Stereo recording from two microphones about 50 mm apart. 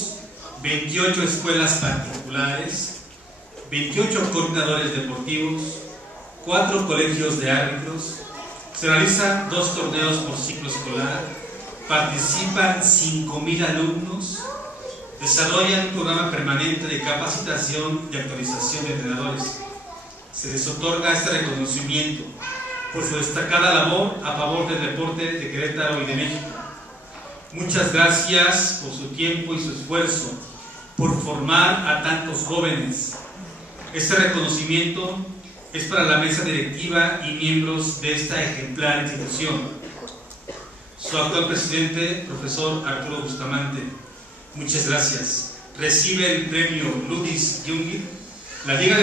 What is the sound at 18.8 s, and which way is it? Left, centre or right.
A man's voice, centre.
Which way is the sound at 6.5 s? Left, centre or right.
Right.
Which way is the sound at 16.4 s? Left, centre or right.
Centre.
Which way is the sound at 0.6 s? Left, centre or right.
Right.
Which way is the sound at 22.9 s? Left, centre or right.
Right.